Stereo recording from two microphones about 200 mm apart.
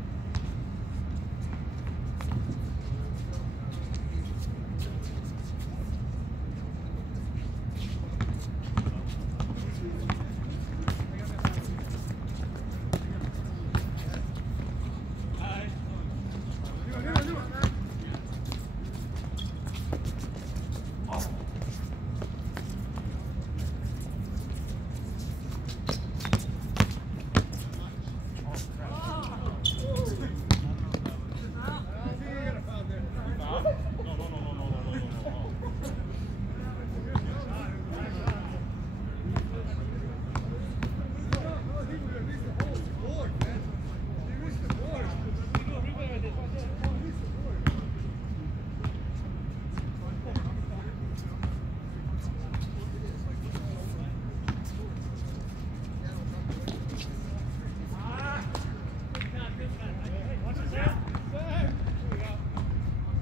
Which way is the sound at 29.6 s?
20° left (ahead or behind).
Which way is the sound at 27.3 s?
5° left (ahead or behind).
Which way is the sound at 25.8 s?
Centre (ahead or behind).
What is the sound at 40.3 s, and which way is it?
Basketball bounce, 5° left (ahead or behind).